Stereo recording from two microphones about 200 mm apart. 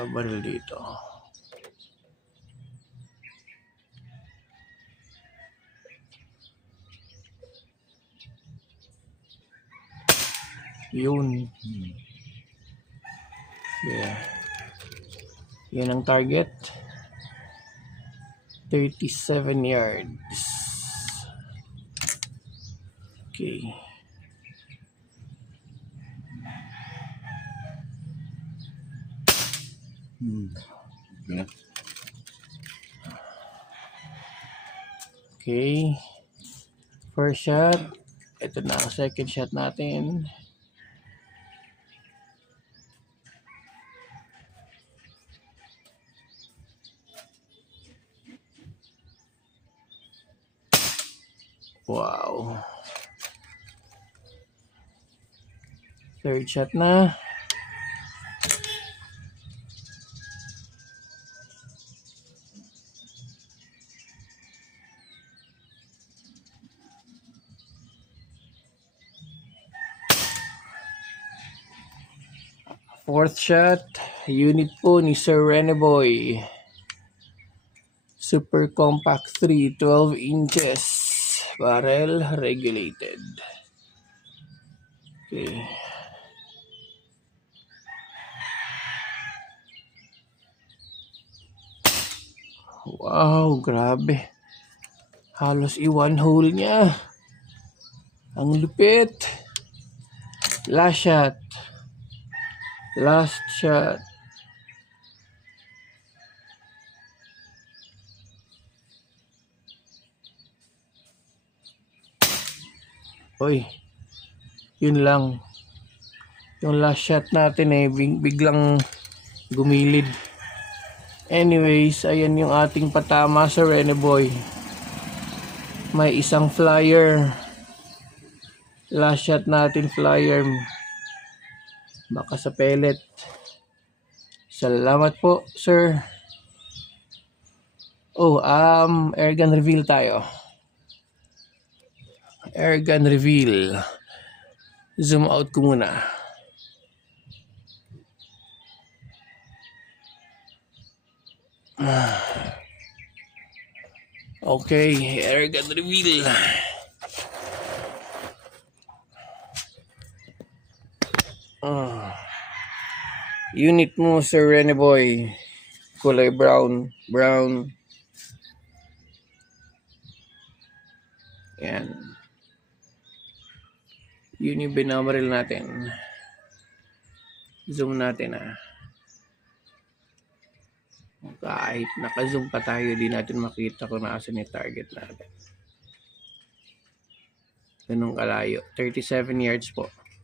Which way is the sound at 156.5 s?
35° left (ahead or behind).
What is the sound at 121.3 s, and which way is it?
Speech, 30° left (ahead or behind).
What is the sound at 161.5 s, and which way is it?
A man's voice, 10° right (ahead or behind).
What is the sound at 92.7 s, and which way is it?
Bird, 25° left (ahead or behind).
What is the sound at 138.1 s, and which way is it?
Speech, 25° left (ahead or behind).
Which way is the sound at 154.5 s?
50° left (ahead or behind).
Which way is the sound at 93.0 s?
25° left (ahead or behind).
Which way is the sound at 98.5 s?
30° left (ahead or behind).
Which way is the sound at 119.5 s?
35° left (ahead or behind).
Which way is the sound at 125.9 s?
25° left (ahead or behind).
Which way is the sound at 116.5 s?
25° left (ahead or behind).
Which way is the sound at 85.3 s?
30° left (ahead or behind).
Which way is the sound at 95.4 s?
35° left (ahead or behind).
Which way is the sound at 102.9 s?
25° left (ahead or behind).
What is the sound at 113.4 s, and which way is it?
Speech, 25° left (ahead or behind).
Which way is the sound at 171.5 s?
5° left (ahead or behind).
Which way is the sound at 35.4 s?
30° left (ahead or behind).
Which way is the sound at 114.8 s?
25° left (ahead or behind).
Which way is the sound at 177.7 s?
Centre (ahead or behind).